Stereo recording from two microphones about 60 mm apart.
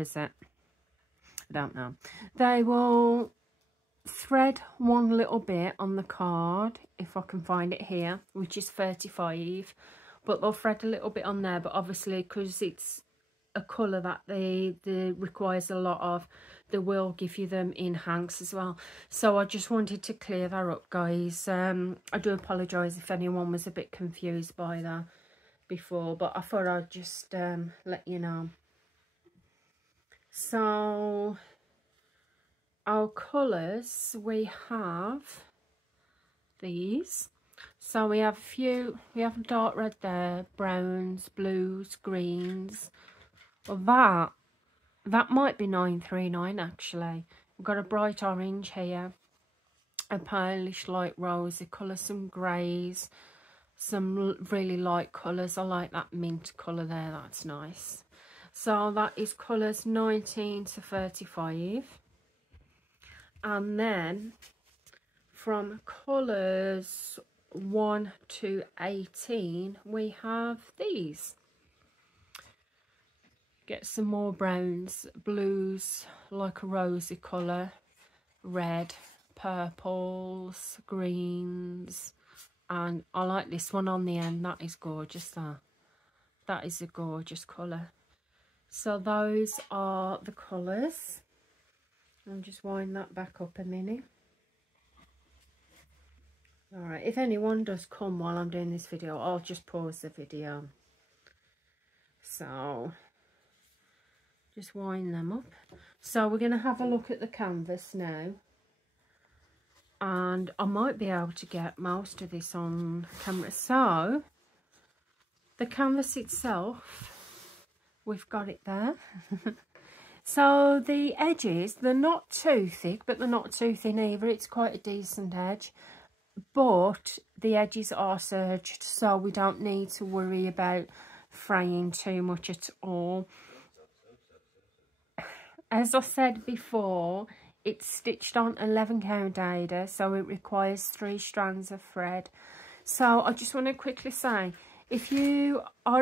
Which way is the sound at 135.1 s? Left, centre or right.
Right.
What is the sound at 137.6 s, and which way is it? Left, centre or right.
A woman's voice, right.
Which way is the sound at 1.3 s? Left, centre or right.
Right.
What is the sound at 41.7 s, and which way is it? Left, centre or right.
Speech, right.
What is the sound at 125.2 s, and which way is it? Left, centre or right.
Speech, right.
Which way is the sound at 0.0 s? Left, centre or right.
Right.